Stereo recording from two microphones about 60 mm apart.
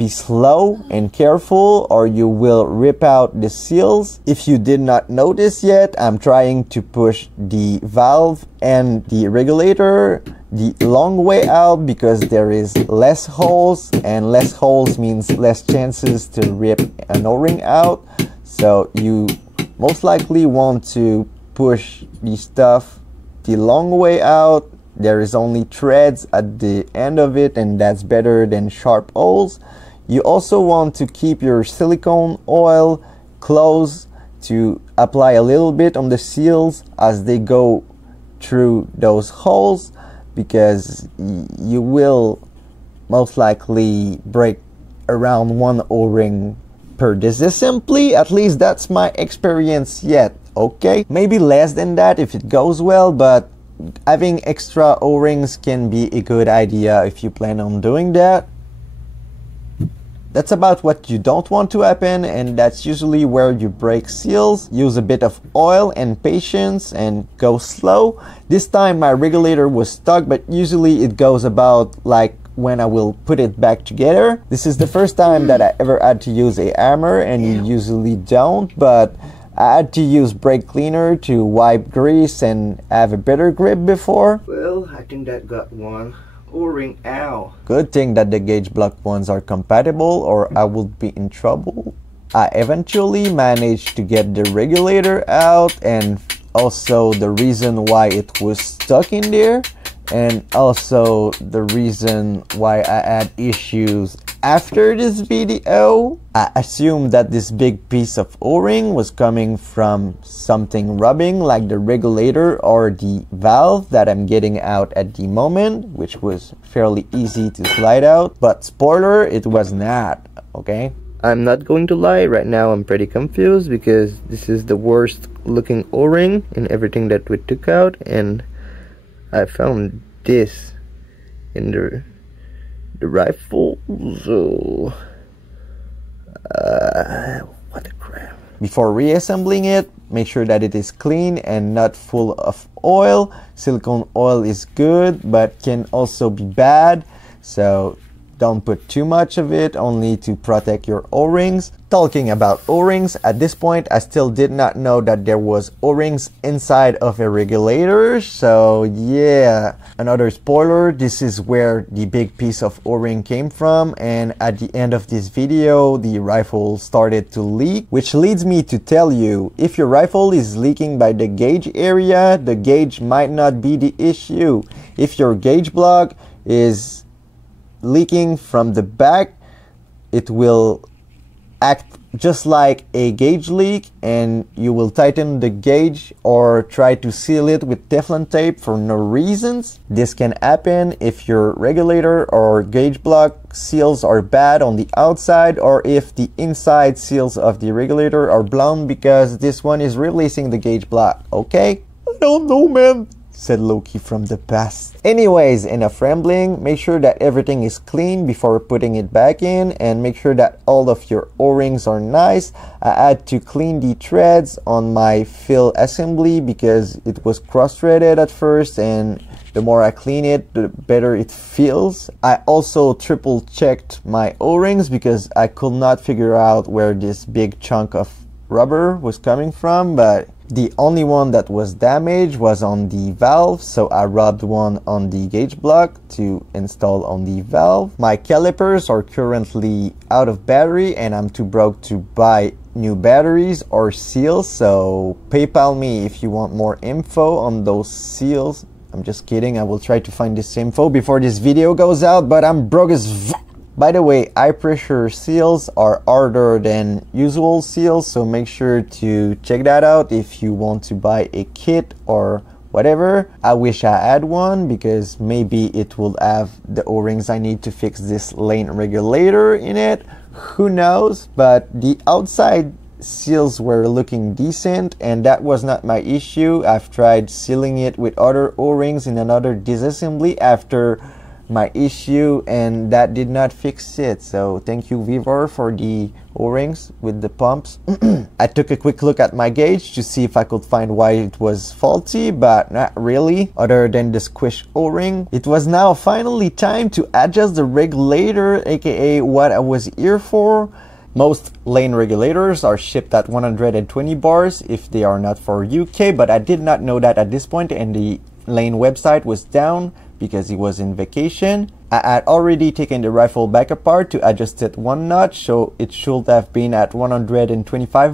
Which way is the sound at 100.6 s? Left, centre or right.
Centre.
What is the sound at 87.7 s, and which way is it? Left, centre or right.
Speech, centre.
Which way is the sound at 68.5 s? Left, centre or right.
Centre.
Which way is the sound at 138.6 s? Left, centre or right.
Centre.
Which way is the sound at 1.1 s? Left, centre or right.
Centre.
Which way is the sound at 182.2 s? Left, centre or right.
Centre.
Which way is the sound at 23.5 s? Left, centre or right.
Centre.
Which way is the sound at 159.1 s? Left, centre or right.
Centre.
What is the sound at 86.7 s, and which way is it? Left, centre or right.
Speech, left.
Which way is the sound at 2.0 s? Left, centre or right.
Centre.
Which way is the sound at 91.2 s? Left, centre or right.
Centre.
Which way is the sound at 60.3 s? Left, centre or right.
Centre.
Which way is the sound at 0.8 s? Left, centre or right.
Left.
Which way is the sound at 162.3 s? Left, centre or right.
Centre.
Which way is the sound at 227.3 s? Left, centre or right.
Centre.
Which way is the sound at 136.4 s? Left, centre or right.
Right.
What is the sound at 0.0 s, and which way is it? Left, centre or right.
Speech, centre.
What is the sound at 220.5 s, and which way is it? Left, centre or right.
Speech, left.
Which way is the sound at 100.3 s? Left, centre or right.
Centre.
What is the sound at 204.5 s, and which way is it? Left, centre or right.
Speech, centre.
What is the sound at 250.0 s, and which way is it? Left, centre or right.
Speech, centre.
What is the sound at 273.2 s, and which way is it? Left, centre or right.
Speech, centre.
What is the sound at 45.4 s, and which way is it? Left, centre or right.
Speech, centre.